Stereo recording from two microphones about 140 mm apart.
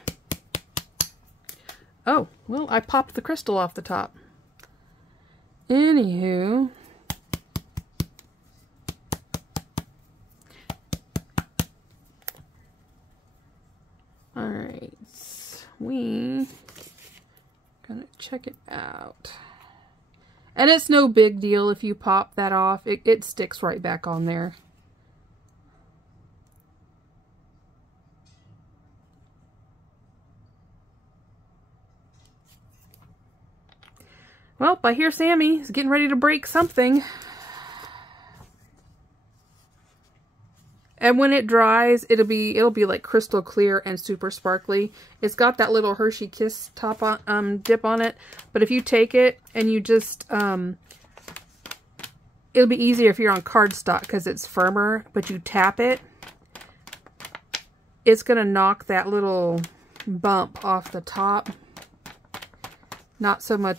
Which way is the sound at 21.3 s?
35° right (ahead or behind).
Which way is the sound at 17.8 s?
35° right (ahead or behind).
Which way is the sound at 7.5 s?
25° left (ahead or behind).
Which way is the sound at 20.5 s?
30° right (ahead or behind).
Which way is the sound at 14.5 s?
30° left (ahead or behind).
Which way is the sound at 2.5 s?
30° left (ahead or behind).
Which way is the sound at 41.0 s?
10° right (ahead or behind).